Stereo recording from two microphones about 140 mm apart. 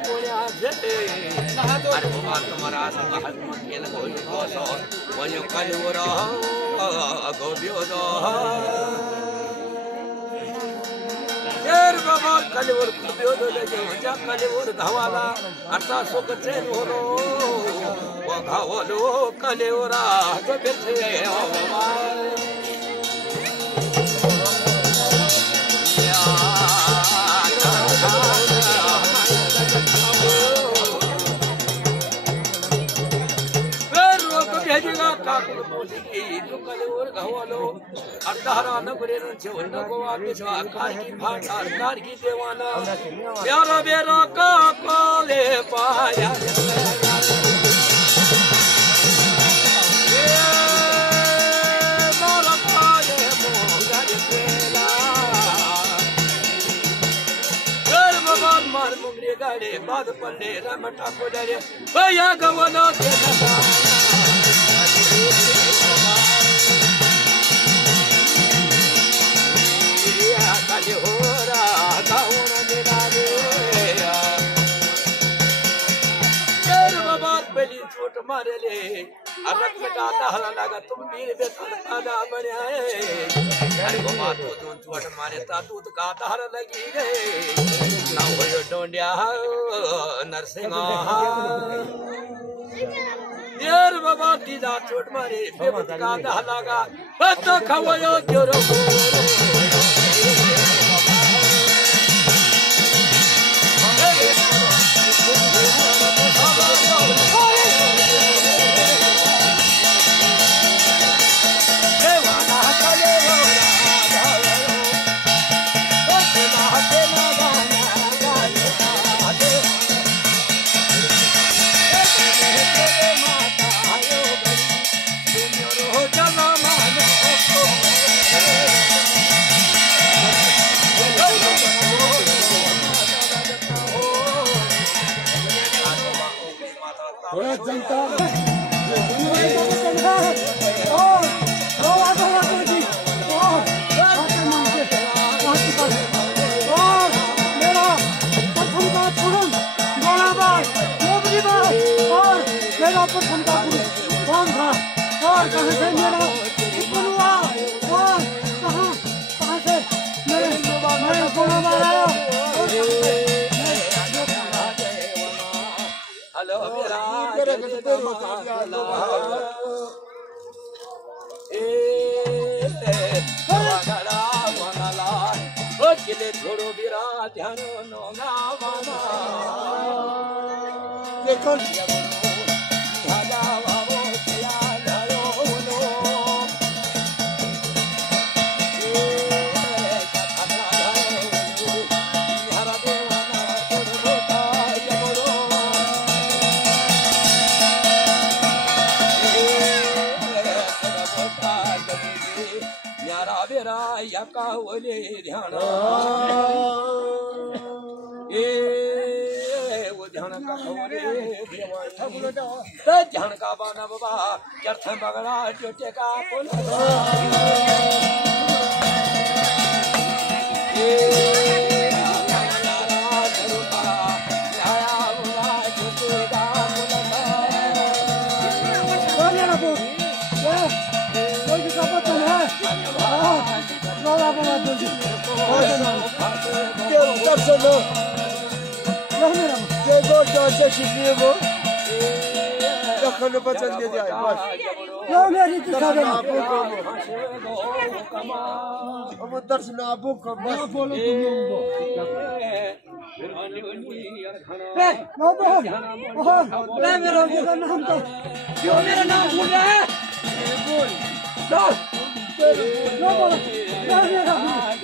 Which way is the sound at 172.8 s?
15° left (ahead or behind).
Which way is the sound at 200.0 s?
45° left (ahead or behind).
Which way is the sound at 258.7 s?
65° right (ahead or behind).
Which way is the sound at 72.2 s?
25° right (ahead or behind).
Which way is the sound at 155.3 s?
40° left (ahead or behind).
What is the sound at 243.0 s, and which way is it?
Speech, 25° left (ahead or behind).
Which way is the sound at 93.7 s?
5° left (ahead or behind).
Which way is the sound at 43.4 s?
Centre (ahead or behind).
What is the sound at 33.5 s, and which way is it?
Music, centre (ahead or behind).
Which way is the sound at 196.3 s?
15° left (ahead or behind).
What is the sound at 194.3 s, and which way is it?
Music, 30° left (ahead or behind).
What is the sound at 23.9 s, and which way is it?
Music, 30° right (ahead or behind).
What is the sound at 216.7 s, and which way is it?
Music, 50° left (ahead or behind).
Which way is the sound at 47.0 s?
30° right (ahead or behind).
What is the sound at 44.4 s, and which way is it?
Music, 5° left (ahead or behind).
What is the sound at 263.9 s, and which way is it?
Speech, 55° right (ahead or behind).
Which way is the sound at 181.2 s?
35° left (ahead or behind).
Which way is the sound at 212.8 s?
30° left (ahead or behind).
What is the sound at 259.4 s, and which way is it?
Speech, 40° right (ahead or behind).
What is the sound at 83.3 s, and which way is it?
Speech, 30° right (ahead or behind).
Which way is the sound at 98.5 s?
30° right (ahead or behind).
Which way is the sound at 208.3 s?
35° left (ahead or behind).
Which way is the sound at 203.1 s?
40° left (ahead or behind).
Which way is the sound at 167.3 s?
40° left (ahead or behind).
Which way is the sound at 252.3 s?
60° right (ahead or behind).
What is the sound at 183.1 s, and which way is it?
Music, 30° left (ahead or behind).